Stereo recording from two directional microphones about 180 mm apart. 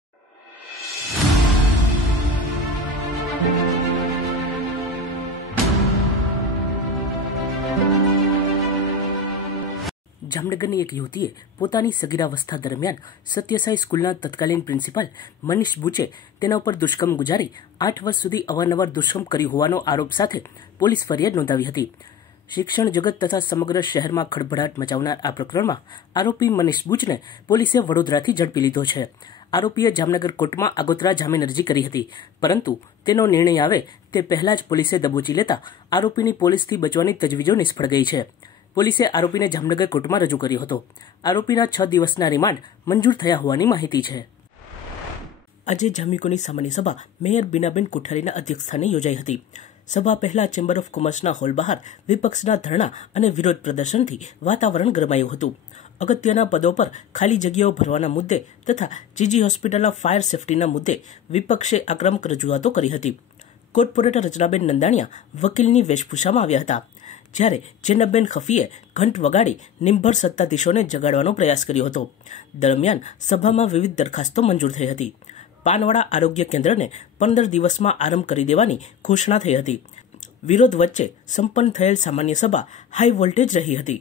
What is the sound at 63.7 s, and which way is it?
Speech, 45° left (ahead or behind).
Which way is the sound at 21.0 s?
20° left (ahead or behind).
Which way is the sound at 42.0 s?
25° left (ahead or behind).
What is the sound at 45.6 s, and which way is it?
Speech, 40° left (ahead or behind).